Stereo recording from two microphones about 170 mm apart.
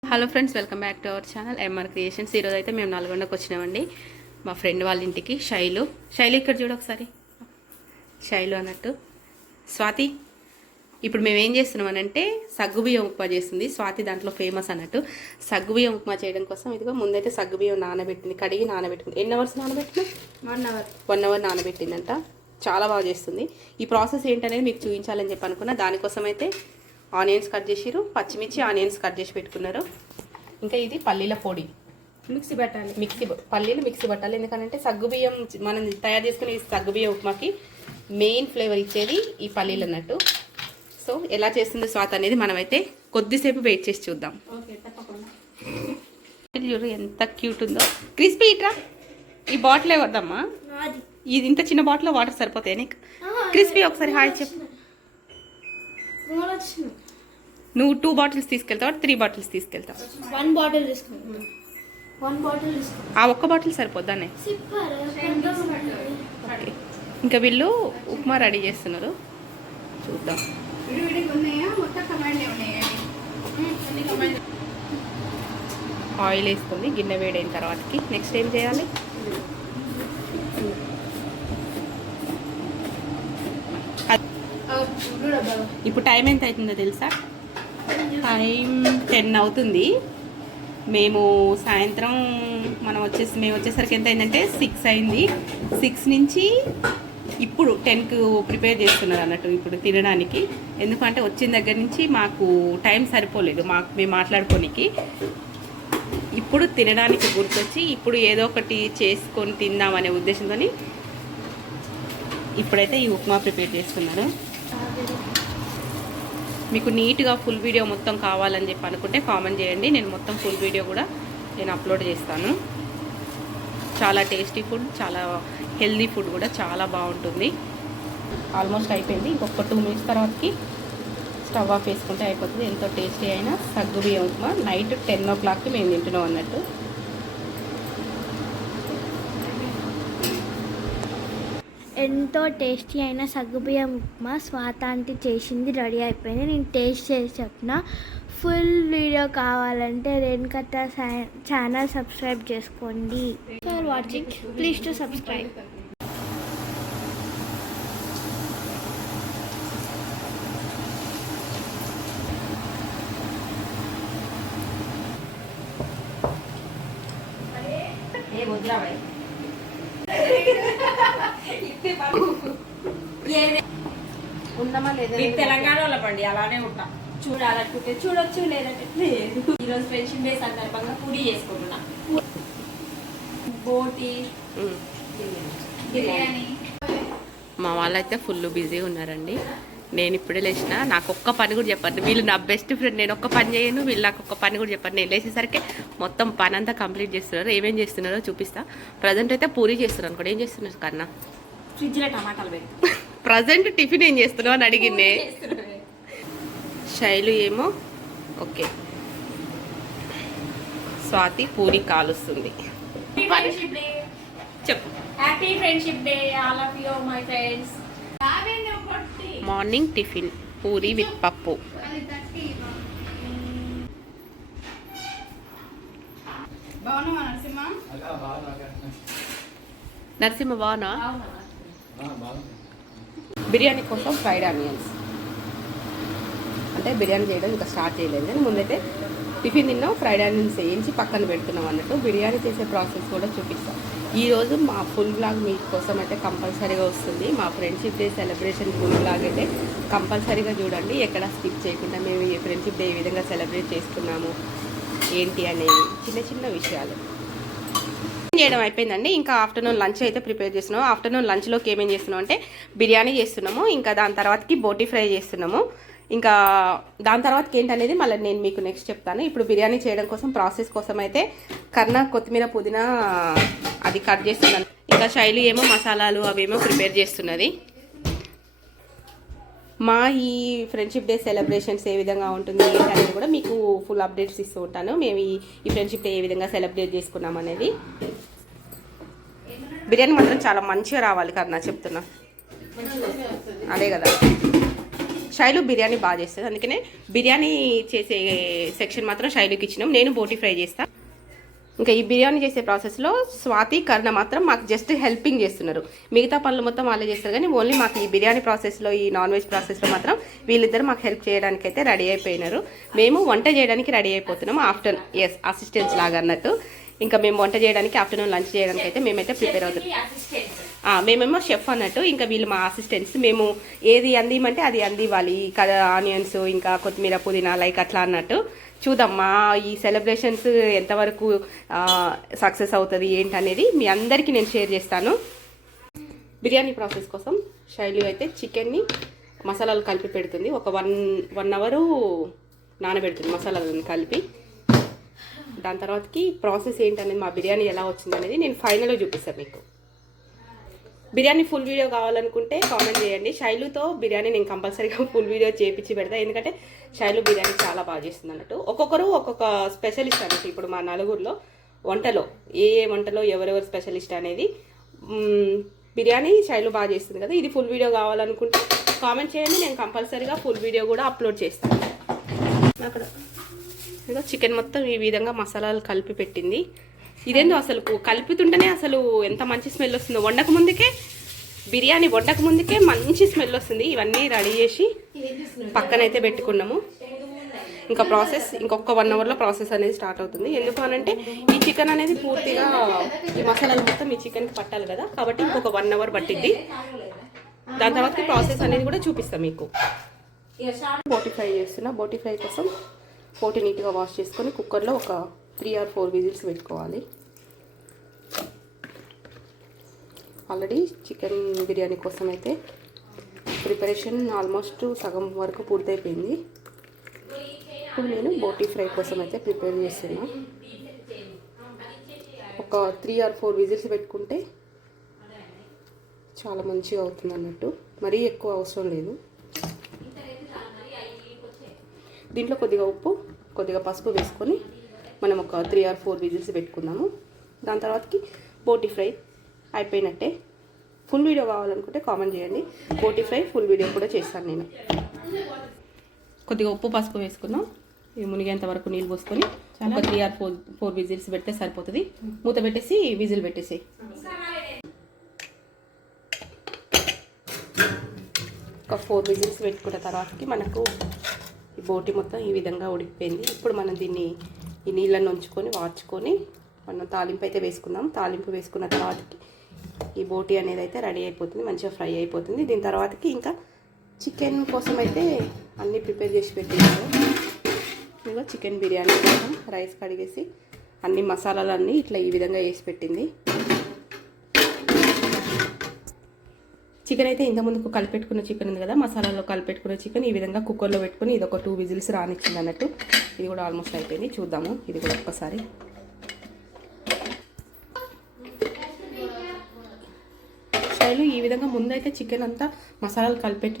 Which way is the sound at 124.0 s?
5° right (ahead or behind).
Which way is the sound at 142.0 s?
20° left (ahead or behind).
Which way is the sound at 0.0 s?
5° right (ahead or behind).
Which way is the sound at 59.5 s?
10° right (ahead or behind).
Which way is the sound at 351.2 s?
5° right (ahead or behind).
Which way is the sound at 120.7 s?
5° right (ahead or behind).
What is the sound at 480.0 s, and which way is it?
A woman's voice, 20° right (ahead or behind).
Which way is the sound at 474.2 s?
20° right (ahead or behind).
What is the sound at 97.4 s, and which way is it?
A woman's voice, 45° right (ahead or behind).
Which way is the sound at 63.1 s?
5° right (ahead or behind).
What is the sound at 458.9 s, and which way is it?
A woman's voice, 10° right (ahead or behind).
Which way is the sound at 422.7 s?
20° right (ahead or behind).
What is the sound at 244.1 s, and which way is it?
A woman's voice, centre (ahead or behind).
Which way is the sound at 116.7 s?
5° right (ahead or behind).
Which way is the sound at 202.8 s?
Centre (ahead or behind).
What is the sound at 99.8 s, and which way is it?
A woman's voice, 45° right (ahead or behind).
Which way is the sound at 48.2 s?
Centre (ahead or behind).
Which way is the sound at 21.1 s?
5° right (ahead or behind).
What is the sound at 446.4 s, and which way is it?
Speech, centre (ahead or behind).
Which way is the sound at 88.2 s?
25° right (ahead or behind).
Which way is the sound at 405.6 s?
5° right (ahead or behind).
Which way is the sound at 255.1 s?
Centre (ahead or behind).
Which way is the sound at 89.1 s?
40° right (ahead or behind).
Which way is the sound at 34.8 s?
15° right (ahead or behind).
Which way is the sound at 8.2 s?
15° right (ahead or behind).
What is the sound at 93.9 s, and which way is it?
A woman's voice, 45° right (ahead or behind).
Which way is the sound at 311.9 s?
5° left (ahead or behind).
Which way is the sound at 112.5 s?
25° right (ahead or behind).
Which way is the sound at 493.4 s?
10° right (ahead or behind).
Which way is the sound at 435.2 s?
5° right (ahead or behind).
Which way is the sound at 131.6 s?
5° right (ahead or behind).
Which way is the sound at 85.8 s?
30° right (ahead or behind).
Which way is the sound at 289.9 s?
5° left (ahead or behind).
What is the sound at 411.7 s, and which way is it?
A woman's voice, 10° right (ahead or behind).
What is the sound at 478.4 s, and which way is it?
A woman's voice, 15° right (ahead or behind).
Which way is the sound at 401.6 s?
5° right (ahead or behind).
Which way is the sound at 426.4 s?
20° right (ahead or behind).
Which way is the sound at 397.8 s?
Centre (ahead or behind).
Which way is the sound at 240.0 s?
10° right (ahead or behind).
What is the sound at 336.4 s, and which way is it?
A woman's voice, 10° right (ahead or behind).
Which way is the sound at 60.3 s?
40° left (ahead or behind).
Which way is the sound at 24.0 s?
Centre (ahead or behind).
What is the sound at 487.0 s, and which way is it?
A woman's voice, 10° right (ahead or behind).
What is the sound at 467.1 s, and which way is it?
A woman's voice, 15° right (ahead or behind).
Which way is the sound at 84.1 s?
40° right (ahead or behind).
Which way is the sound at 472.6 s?
10° right (ahead or behind).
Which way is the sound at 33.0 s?
10° right (ahead or behind).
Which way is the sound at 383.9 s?
10° right (ahead or behind).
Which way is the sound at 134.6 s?
5° right (ahead or behind).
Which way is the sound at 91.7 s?
45° right (ahead or behind).